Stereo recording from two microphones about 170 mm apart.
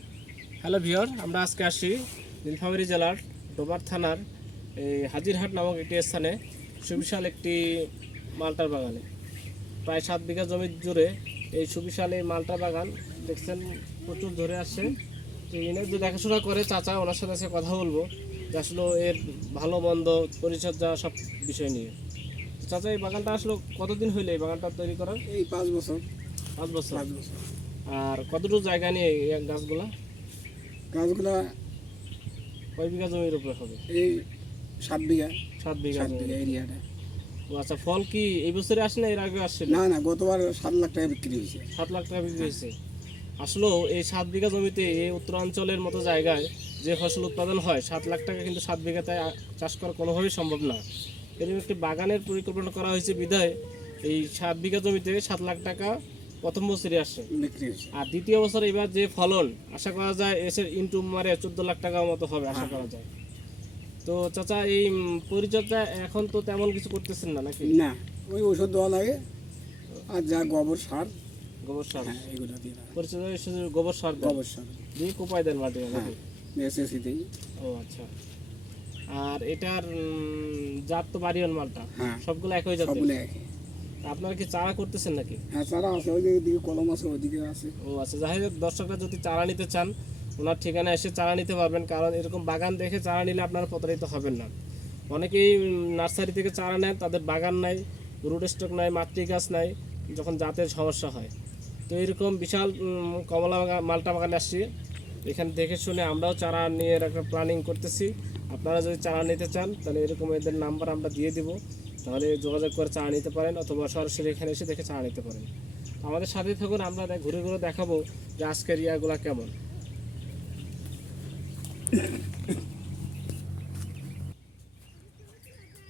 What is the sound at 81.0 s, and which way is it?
Speech, 10° right (ahead or behind).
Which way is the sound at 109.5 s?
10° right (ahead or behind).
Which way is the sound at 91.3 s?
15° right (ahead or behind).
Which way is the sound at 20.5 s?
40° right (ahead or behind).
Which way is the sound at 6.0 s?
25° right (ahead or behind).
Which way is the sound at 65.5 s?
15° right (ahead or behind).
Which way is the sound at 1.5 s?
45° right (ahead or behind).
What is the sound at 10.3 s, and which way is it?
Speech, 40° right (ahead or behind).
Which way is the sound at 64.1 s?
20° right (ahead or behind).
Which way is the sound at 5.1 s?
45° right (ahead or behind).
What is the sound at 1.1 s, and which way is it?
Speech, 15° right (ahead or behind).